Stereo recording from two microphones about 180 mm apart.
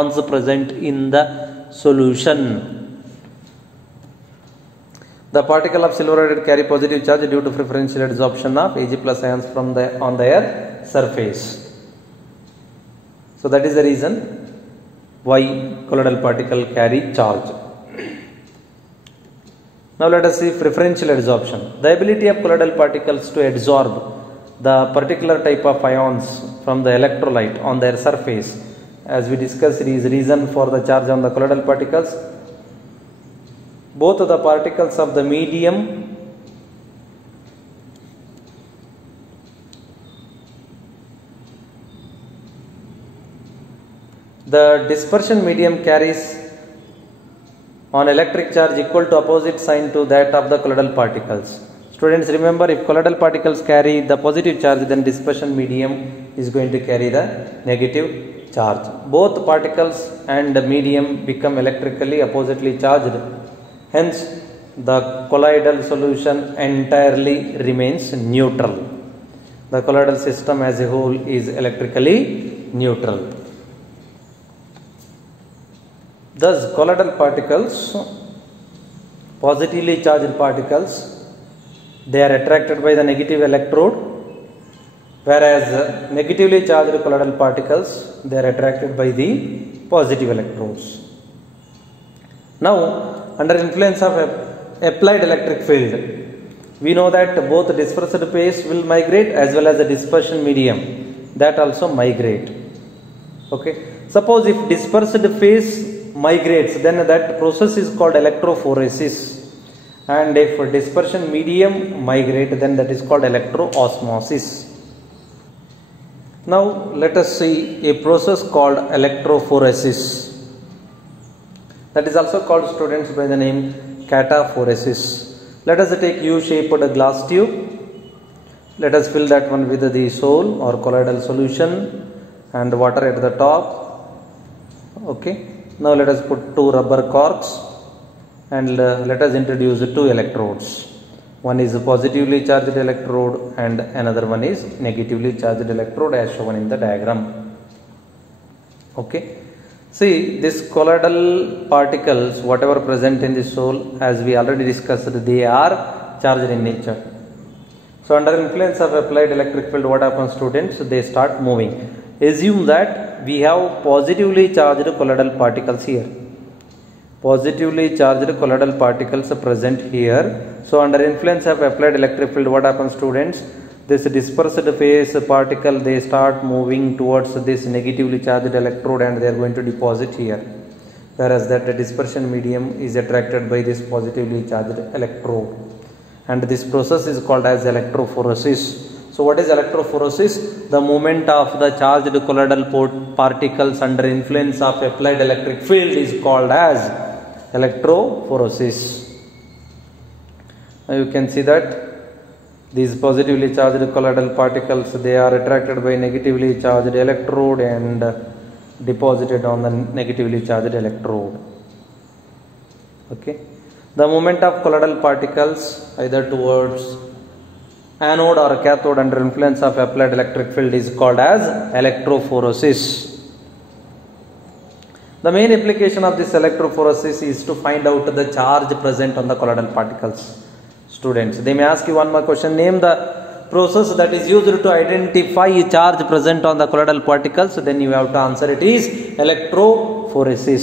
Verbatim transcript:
present in the solution. The particle of silver hydride carry positive charge due to preferential adsorption of Ag plus ions from the on their surface. So that is the reason why colloidal particle carry charge. Now let us see preferential adsorption. The ability of colloidal particles to adsorb the particular type of ions from the electrolyte on their surface, as we discussed, is reason for the charge on the colloidal particles. Both of the particles of the medium the dispersion medium carries on electric charge equal to opposite sign to that of the colloidal particles. Students, remember, if colloidal particles carry the positive charge, then dispersion medium is going to carry the negative charge. Both particles and the medium become electrically oppositely charged. Hence, the colloidal solution entirely remains neutral. The colloidal system as a whole is electrically neutral. Thus, colloidal particles, positively charged particles, they are attracted by the negative electrode, whereas negatively charged colloidal particles, they are attracted by the positive electrodes. Now, under influence of applied electric field, we know that both dispersed phase will migrate as well as the dispersion medium, that also migrate. Okay. Suppose if dispersed phase migrates, then that process is called electrophoresis, and if dispersion medium migrate, then that is called electroosmosis. Now let us see a process called electrophoresis. That is also called, students, by the name cataphoresis. Let us take U-shaped glass tube. Let us fill that one with the sol or colloidal solution and water at the top. Okay. Now let us put two rubber corks and uh, let us introduce two electrodes. One is a positively charged electrode and another one is negatively charged electrode, as shown in the diagram. Okay. See, this colloidal particles, whatever present in the sol, as we already discussed, they are charged in nature. So under influence of applied electric field, what happens, students? They start moving. Assume that we have positively charged colloidal particles here. Positively charged colloidal particles are present here. So under influence of applied electric field, what happens, students? This dispersed phase particle, they start moving towards this negatively charged electrode and they are going to deposit here, whereas that the dispersion medium is attracted by this positively charged electrode, and this process is called as electrophoresis. So what is electrophoresis? The movement of the charged colloidal particles under influence of applied electric field is called as electrophoresis. Now you can see that these positively charged colloidal particles, they are attracted by negatively charged electrode and deposited on the negatively charged electrode. Okay. The movement of colloidal particles either towards anode or cathode under influence of applied electric field is called as electrophoresis. The main application of this electrophoresis is to find out the charge present on the colloidal particles. Students, they may ask you one more question. Name the process that is used to identify charge present on the colloidal particles. So then you have to answer it is electrophoresis.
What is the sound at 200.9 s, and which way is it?
A man's voice, 10° left (ahead or behind).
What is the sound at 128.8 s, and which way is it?
A man's voice, 15° left (ahead or behind).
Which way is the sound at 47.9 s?
10° left (ahead or behind).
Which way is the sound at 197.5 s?
15° left (ahead or behind).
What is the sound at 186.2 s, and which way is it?
A man's voice, 15° left (ahead or behind).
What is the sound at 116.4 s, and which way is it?
A man's voice, 15° left (ahead or behind).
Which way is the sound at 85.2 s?
10° left (ahead or behind).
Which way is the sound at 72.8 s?
20° left (ahead or behind).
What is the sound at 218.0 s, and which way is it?
A man's voice, 20° left (ahead or behind).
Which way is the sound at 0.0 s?
5° right (ahead or behind).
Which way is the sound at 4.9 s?
15° left (ahead or behind).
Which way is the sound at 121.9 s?
15° left (ahead or behind).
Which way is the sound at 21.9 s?
10° left (ahead or behind).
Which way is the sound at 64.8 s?
10° left (ahead or behind).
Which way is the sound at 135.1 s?
15° left (ahead or behind).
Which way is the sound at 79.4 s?
10° left (ahead or behind).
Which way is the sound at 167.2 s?
10° left (ahead or behind).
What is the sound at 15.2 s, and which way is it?
A man's voice, 10° left (ahead or behind).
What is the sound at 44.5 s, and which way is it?
A man's voice, 10° left (ahead or behind).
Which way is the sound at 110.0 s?
10° left (ahead or behind).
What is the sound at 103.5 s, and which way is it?
A man's voice, 10° left (ahead or behind).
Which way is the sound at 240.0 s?
10° left (ahead or behind).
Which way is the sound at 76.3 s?
10° left (ahead or behind).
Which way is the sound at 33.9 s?
10° left (ahead or behind).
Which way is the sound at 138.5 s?
15° left (ahead or behind).